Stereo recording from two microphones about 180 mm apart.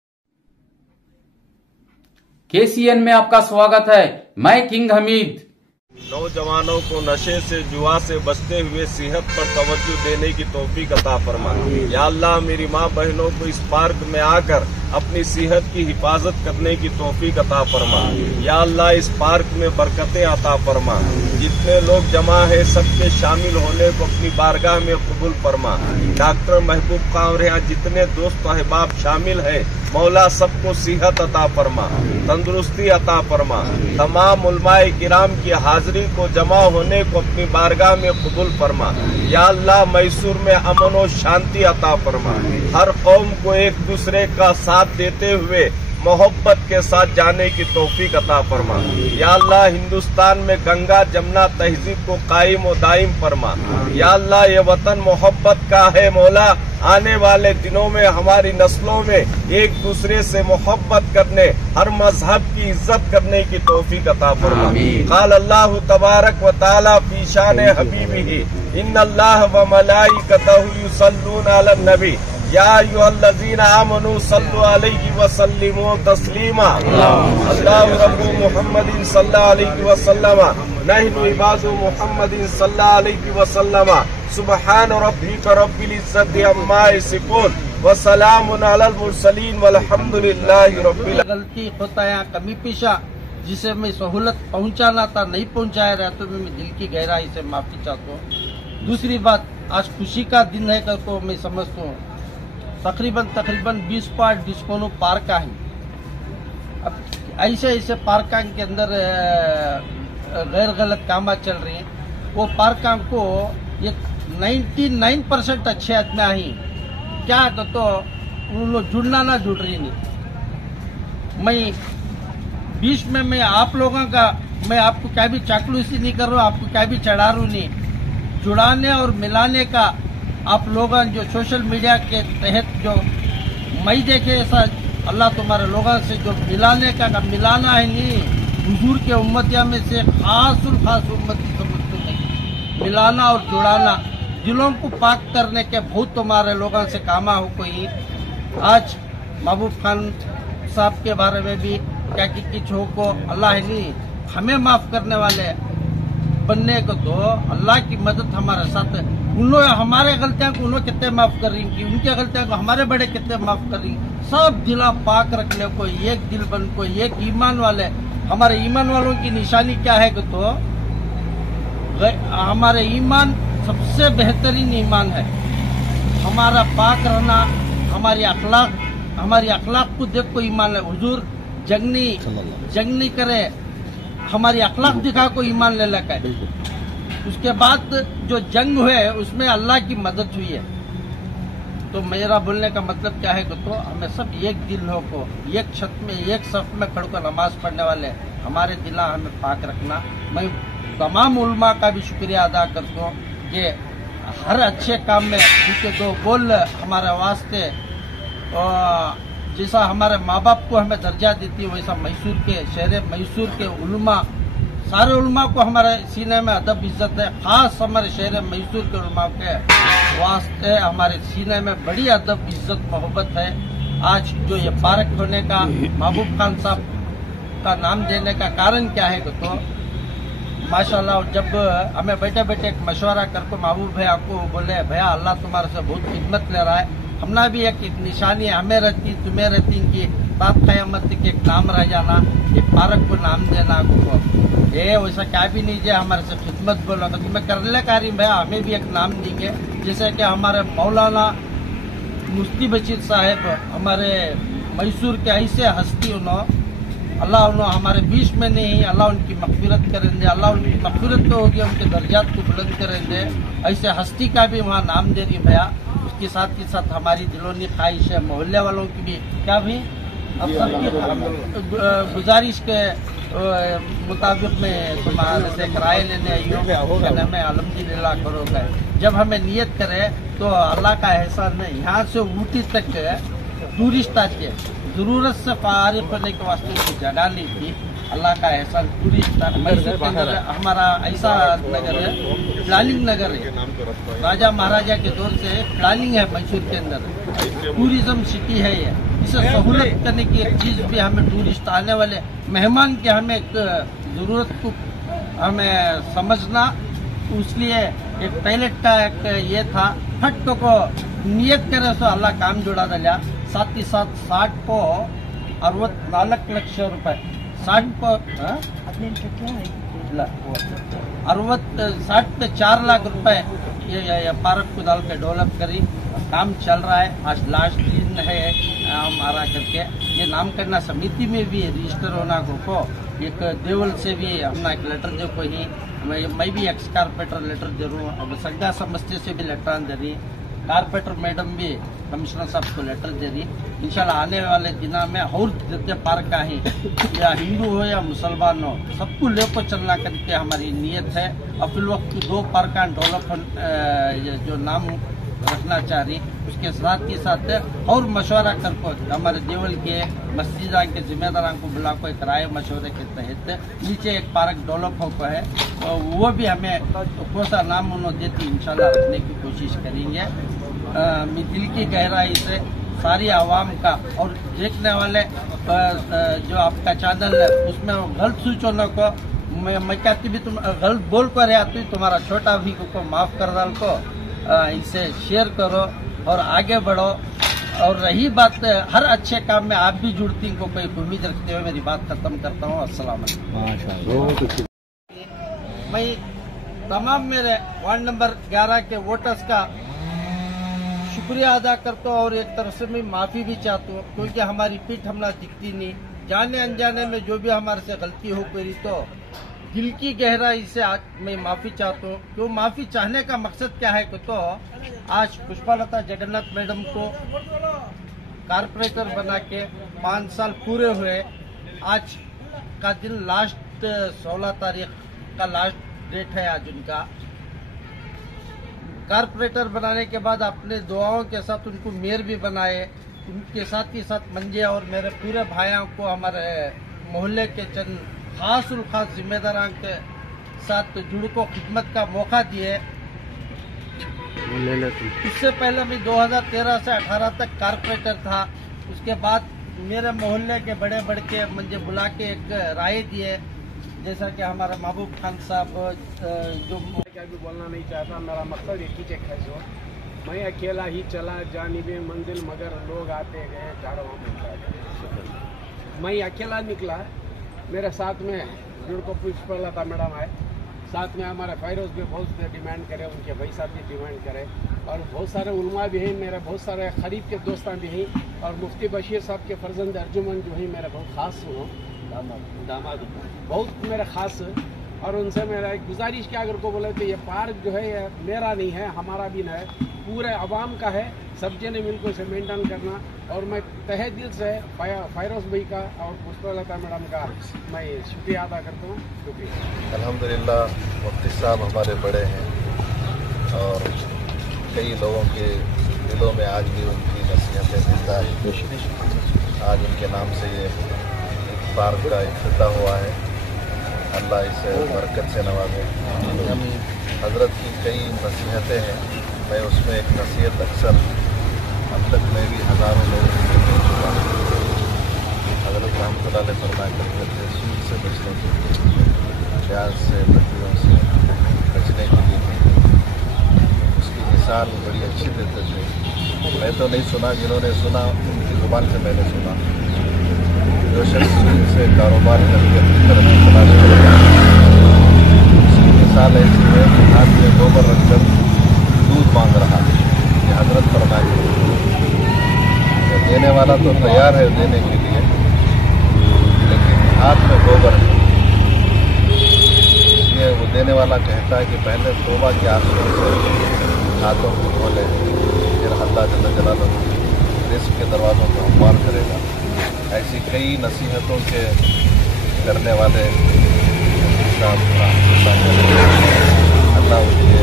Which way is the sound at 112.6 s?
15° right (ahead or behind).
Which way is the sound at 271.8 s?
10° right (ahead or behind).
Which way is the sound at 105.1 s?
10° right (ahead or behind).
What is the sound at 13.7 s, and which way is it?
Speech, 10° right (ahead or behind).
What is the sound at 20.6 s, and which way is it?
Speech, 10° right (ahead or behind).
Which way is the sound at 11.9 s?
5° right (ahead or behind).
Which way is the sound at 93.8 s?
15° right (ahead or behind).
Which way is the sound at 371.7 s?
15° right (ahead or behind).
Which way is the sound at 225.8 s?
Centre (ahead or behind).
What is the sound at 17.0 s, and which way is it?
A man's voice, centre (ahead or behind).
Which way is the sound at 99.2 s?
10° right (ahead or behind).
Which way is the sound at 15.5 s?
10° right (ahead or behind).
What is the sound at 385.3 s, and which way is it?
Speech, 15° right (ahead or behind).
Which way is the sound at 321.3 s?
15° right (ahead or behind).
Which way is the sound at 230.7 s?
15° right (ahead or behind).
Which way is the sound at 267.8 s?
15° right (ahead or behind).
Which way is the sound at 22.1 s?
15° right (ahead or behind).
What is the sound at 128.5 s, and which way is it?
Speech, 10° right (ahead or behind).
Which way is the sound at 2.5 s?
Centre (ahead or behind).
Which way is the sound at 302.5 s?
15° right (ahead or behind).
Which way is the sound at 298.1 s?
15° right (ahead or behind).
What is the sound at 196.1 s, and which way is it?
A man's voice, 15° right (ahead or behind).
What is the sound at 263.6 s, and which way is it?
Speech, 10° right (ahead or behind).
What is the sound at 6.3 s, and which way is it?
A man's voice, centre (ahead or behind).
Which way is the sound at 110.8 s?
15° right (ahead or behind).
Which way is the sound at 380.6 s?
15° right (ahead or behind).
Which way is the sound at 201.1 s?
15° right (ahead or behind).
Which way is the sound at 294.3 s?
15° right (ahead or behind).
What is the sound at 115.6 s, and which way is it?
Speech, 15° right (ahead or behind).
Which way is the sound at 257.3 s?
10° right (ahead or behind).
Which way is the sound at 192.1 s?
15° right (ahead or behind).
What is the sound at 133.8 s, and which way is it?
Speech, 10° right (ahead or behind).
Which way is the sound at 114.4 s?
40° right (ahead or behind).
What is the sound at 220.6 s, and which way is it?
A man's voice, 15° right (ahead or behind).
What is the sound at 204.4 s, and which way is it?
A man's voice, 15° right (ahead or behind).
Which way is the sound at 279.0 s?
15° right (ahead or behind).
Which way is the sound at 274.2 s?
15° right (ahead or behind).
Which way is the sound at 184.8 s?
15° right (ahead or behind).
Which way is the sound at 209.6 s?
15° right (ahead or behind).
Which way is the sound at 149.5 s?
15° right (ahead or behind).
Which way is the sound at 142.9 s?
15° right (ahead or behind).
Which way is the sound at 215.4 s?
10° right (ahead or behind).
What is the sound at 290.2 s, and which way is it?
Speech, 10° right (ahead or behind).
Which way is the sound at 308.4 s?
15° right (ahead or behind).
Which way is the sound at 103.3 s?
10° right (ahead or behind).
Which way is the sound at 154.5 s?
15° right (ahead or behind).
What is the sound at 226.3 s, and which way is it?
A man's voice, 15° right (ahead or behind).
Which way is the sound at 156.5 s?
15° right (ahead or behind).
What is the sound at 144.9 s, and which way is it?
Speech, 15° right (ahead or behind).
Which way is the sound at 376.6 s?
10° right (ahead or behind).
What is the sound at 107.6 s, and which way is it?
A woman's voice, 15° right (ahead or behind).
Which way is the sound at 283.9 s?
15° right (ahead or behind).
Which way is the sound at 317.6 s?
15° right (ahead or behind).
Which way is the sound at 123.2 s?
10° right (ahead or behind).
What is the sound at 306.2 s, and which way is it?
Speech, 15° right (ahead or behind).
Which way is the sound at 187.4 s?
15° right (ahead or behind).